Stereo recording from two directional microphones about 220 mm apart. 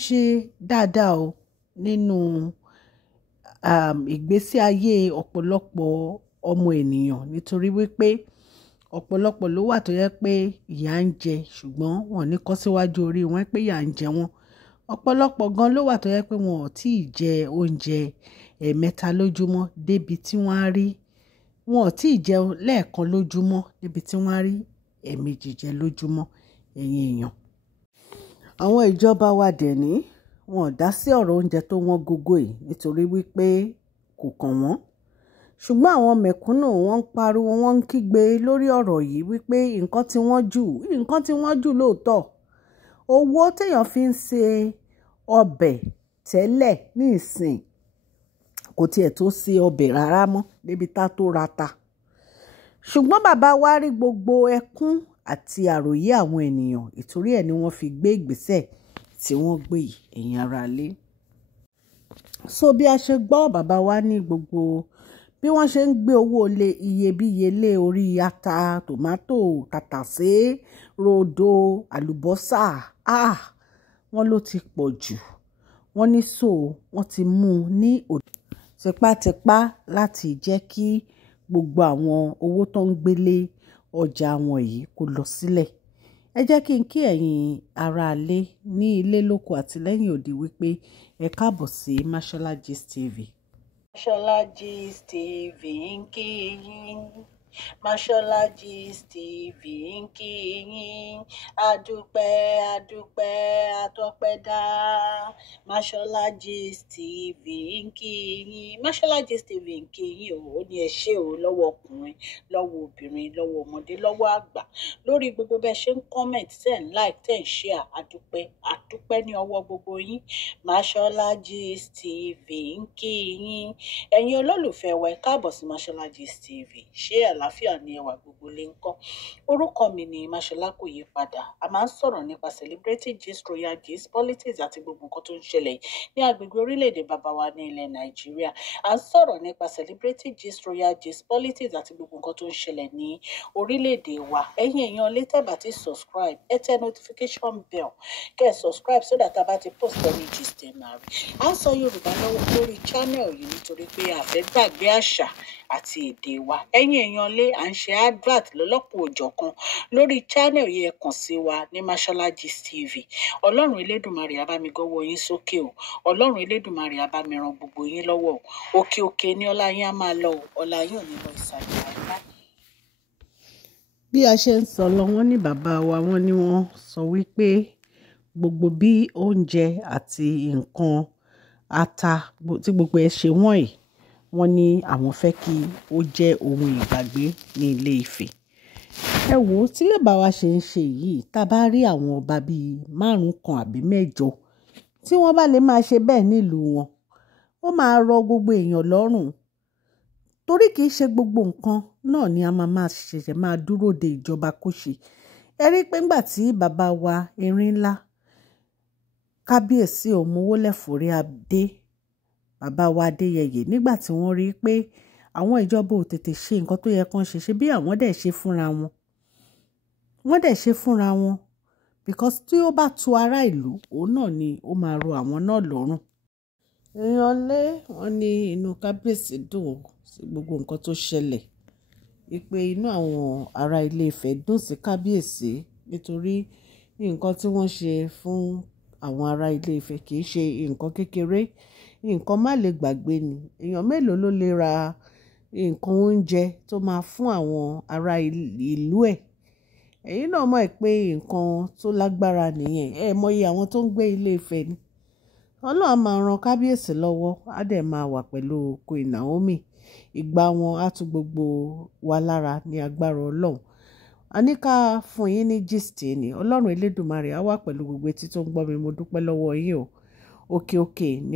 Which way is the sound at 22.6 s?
Centre (ahead or behind).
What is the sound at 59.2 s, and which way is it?
Speech, 40° left (ahead or behind).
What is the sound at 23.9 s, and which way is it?
A woman's voice, 15° left (ahead or behind).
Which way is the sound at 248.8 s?
10° left (ahead or behind).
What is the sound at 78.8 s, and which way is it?
A woman's voice, 30° left (ahead or behind).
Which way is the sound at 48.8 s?
15° left (ahead or behind).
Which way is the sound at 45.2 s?
10° left (ahead or behind).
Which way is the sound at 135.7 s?
25° left (ahead or behind).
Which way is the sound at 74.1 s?
5° left (ahead or behind).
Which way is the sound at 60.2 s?
20° left (ahead or behind).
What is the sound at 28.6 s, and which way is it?
A woman's voice, 20° left (ahead or behind).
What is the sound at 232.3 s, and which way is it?
Speech, 45° left (ahead or behind).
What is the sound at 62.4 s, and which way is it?
A woman's voice, 25° left (ahead or behind).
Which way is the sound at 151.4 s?
45° left (ahead or behind).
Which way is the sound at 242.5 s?
15° left (ahead or behind).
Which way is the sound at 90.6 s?
20° left (ahead or behind).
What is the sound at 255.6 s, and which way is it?
A woman's voice, 20° left (ahead or behind).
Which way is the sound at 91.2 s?
30° left (ahead or behind).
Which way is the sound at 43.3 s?
15° left (ahead or behind).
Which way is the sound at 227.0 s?
20° left (ahead or behind).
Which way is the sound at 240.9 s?
5° left (ahead or behind).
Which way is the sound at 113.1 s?
25° left (ahead or behind).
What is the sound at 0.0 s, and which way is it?
Speech, 15° left (ahead or behind).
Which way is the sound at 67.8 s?
15° left (ahead or behind).